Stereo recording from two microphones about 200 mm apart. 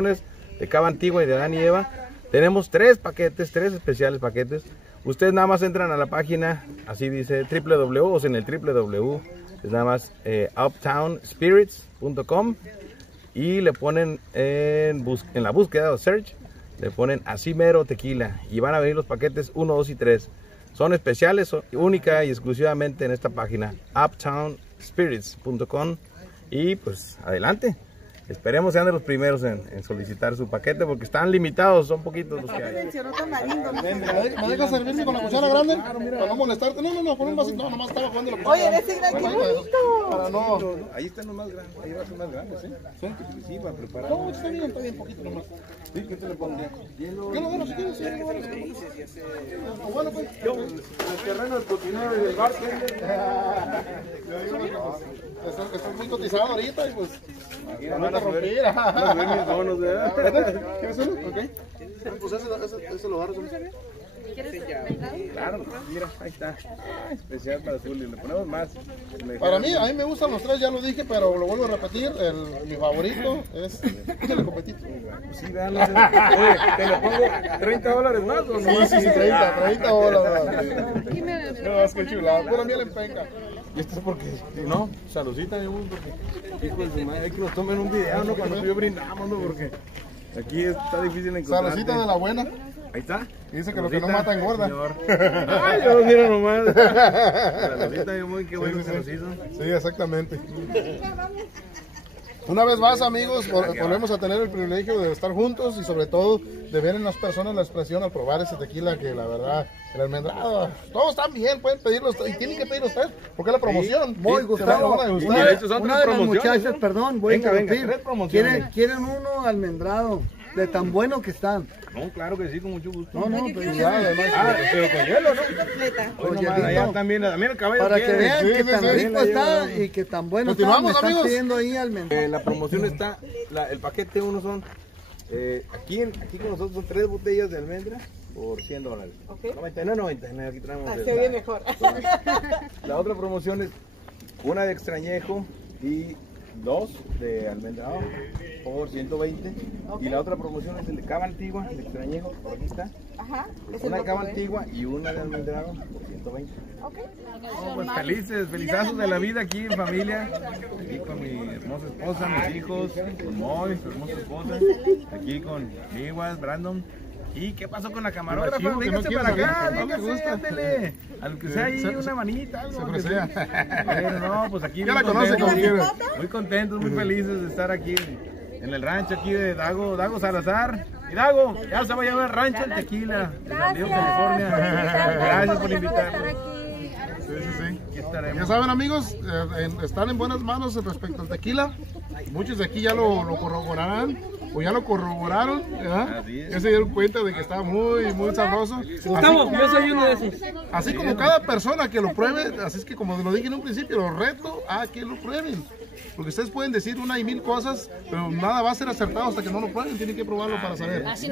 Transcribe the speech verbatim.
de Cava Antigua y de Adán y Eva. Tenemos tres paquetes, tres especiales paquetes. Ustedes nada más entran a la página, así dice, w w w, o en el w w w, es nada más eh, uptown spirits punto com, y le ponen en, bus en la búsqueda o search, le ponen así mero tequila, y van a venir los paquetes uno, dos y tres. Son especiales, son única y exclusivamente en esta página, uptown spirits punto com. Y pues adelante, esperemos sean de los primeros en, en solicitar su paquete, porque están limitados, son poquitos los que hay. ¿Me dejas servirme con la cuchara grande? Para no molestarte. No, no, no, pon un vasito. No, nomás estaba jugando la cuchara. Oye, ese gran, qué bonito. Para no. Ahí están los más grandes, ahí va a ser más grandes, ¿eh? Sí, sí, para preparar. No, está bien, está bien, poquito nomás. Sí, ¿qué te le pongo? Hielo. ¿Qué no, bueno, si quieres? Sí, bueno, pues. El terreno del cocinero y del bartender. Estás muy cotizado ahorita y pues. No te rompiera. No ven mis donos, ¿verdad? ¿Quieres uno? Ok. Pues ese, ese, ese lo agarras. Claro, mira, ahí está. Ah, especial para Zully, le ponemos más. Para mí, a mí me gustan los tres, ya lo dije, pero lo vuelvo a repetir. El, mi favorito es el copetito. Pues sí, dale. Oye, ¿te le pongo treinta dólares más o no? Sí, sí, sí, treinta, treinta dólares. No, es que chulada, pura miel en penca. Y esto es porque, no, saludcita, porque, hijo de su madre, hay que nos tomen un video, ¿no? Cuando yo brindamos, ¿no? Porque aquí está difícil encontrar. Saludcita de la buena. Ahí está. Y dice que saludcita, lo que no mata engorda. Ay, yo mira nomás. Saludcita, yo muy, qué bueno que se nos hizo. Sí, exactamente. Una vez más, amigos, volvemos a tener el privilegio de estar juntos y sobre todo de ver en las personas la expresión al probar ese tequila, que la verdad, el almendrado, todos están bien, pueden pedirlo y tienen que pedirlo ustedes, porque es la promoción. Sí, muy gustado. Una de las muchachas, perdón, voy venga, a interrumpir, ¿Quieren, quieren uno almendrado de tan bueno que están. No, claro que sí, con mucho gusto. No, no, pero ya, además. Ah, pero con hielo, ¿no? Oye, nomás, allá también, también el caballo. Para que vean sí, que sí, tan sí, rico sí, está sí, y que tan bueno está. Me están pidiendo ahí almendrado. Eh, la promoción está, la, el paquete uno son, eh, aquí, aquí con nosotros son tres botellas de almendra por cien dólares. Okay. noventa y nueve, noventa y nueve, aquí traemos. Ah, se ve mejor. La otra promoción es una de extrañejo y dos de almendrado por ciento veinte. Okay. Y la otra promoción es el de Cava Antigua, el extrañejo, por aquí está. Ajá. Una de Cava Antigua y una de almendrado por ciento veinte. Okay. Oh, pues felices, felizazos de la vida aquí en familia, aquí con mi hermosa esposa, mis hijos, con Moy, su hermosa esposa, aquí con Miwas, Brandon. ¿Y qué pasó con la camarógrafa? Véngase no para acá, véngase, ándele. Al que sea ahí se, una manita, algo. Se presea. Bueno, no, pues aquí ya la conoce, contentos, muy contentos, muy felices de estar aquí en el rancho aquí de Dago, Dago Salazar. Y Dago, ya se va a llamar Rancho El Tequila, de San Diego, California. Gracias por invitarnos. Sí, sí, sí. Aquí estaremos. Ya saben, amigos, eh, en, están en buenas manos respecto al tequila. Muchos de aquí ya lo, lo corroborarán. O ya lo corroboraron, ¿verdad? Ya se dieron cuenta de que está muy, muy sabroso. Gustavo, yo soy uno de esos. Así como cada persona que lo pruebe, así es que como lo dije en un principio, los reto a que lo prueben. Porque ustedes pueden decir una y mil cosas, pero nada va a ser acertado hasta que no lo prueben, tienen que probarlo para saber.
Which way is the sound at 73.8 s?
50° right (ahead or behind).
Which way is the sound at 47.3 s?
30° left (ahead or behind).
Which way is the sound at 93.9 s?
15° left (ahead or behind).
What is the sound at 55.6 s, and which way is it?
Speech, 30° left (ahead or behind).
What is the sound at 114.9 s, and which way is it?
Speech, 20° left (ahead or behind).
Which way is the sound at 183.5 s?
15° right (ahead or behind).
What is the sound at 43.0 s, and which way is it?
Speech, 35° left (ahead or behind).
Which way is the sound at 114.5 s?
10° left (ahead or behind).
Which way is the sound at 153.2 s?
25° right (ahead or behind).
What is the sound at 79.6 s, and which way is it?
Speech, 25° left (ahead or behind).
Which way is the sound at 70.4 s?
25° left (ahead or behind).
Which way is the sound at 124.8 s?
40° right (ahead or behind).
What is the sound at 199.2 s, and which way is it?
Speech, 60° right (ahead or behind).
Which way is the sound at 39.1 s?
25° left (ahead or behind).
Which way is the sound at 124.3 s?
5° left (ahead or behind).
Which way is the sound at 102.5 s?
20° left (ahead or behind).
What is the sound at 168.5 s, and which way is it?
Speech, 5° right (ahead or behind).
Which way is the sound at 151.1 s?
10° left (ahead or behind).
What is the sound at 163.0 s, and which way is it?
Speech, 45° right (ahead or behind).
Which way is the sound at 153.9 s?
20° left (ahead or behind).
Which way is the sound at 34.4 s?
30° left (ahead or behind).